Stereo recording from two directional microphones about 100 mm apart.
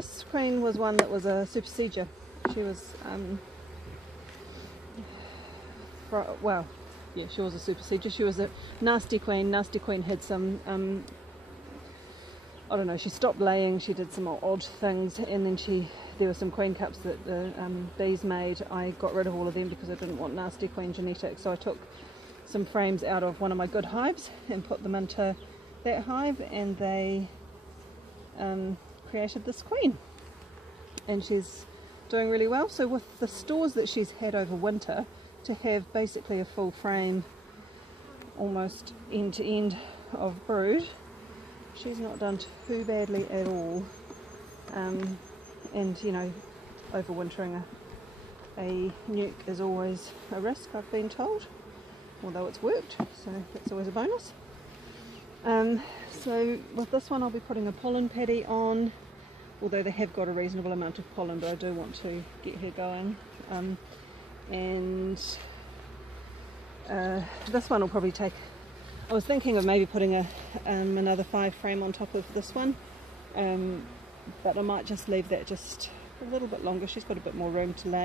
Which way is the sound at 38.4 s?
60° right (ahead or behind).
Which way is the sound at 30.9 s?
45° right (ahead or behind).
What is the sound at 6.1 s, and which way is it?
Speech, 35° right (ahead or behind).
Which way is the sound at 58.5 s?
90° right.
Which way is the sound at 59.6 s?
90° right.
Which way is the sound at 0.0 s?
45° right (ahead or behind).